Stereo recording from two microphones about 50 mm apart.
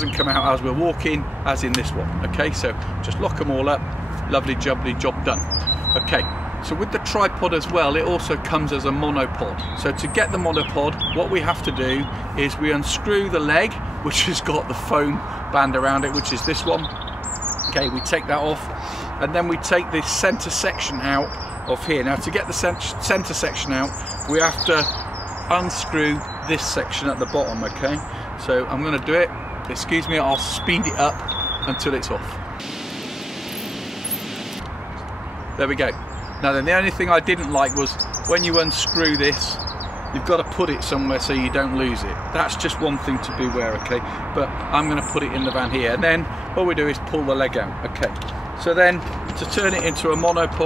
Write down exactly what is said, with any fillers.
doesn't come out as we're walking, as in this one. Okay, so just lock them all up, lovely jubbly, job done. Okay, so with the tripod as well, it also comes as a monopod. So to get the monopod, what we have to do is we unscrew the leg, which has got the foam band around it, which is this one. Okay, we take that off, and then we take this center section out of here. Now to get the center section out, we have to unscrew this section at the bottom. Okay, so I'm going to do it. Excuse me, I'll speed it up until it's off. There we go. Now then, the only thing I didn't like was when you unscrew this, you've got to put it somewhere so you don't lose it. That's just one thing to beware, okay? But I'm going to put it in the van here, and then what we do is pull the leg out. Okay, so then to turn it into a monopod,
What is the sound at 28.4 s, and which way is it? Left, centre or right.
Speech, centre.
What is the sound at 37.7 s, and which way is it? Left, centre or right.
Speech, right.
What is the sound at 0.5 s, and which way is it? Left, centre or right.
Speech, centre.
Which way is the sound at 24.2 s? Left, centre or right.
Centre.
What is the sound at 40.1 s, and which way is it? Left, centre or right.
Speech, centre.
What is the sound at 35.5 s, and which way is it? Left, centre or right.
Speech, centre.